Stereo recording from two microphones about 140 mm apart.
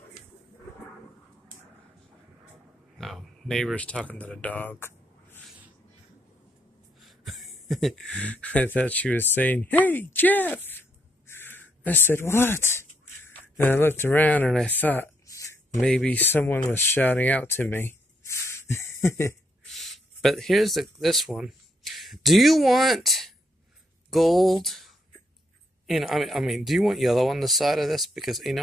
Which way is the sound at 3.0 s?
Centre (ahead or behind).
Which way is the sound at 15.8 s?
5° left (ahead or behind).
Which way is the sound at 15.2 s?
20° left (ahead or behind).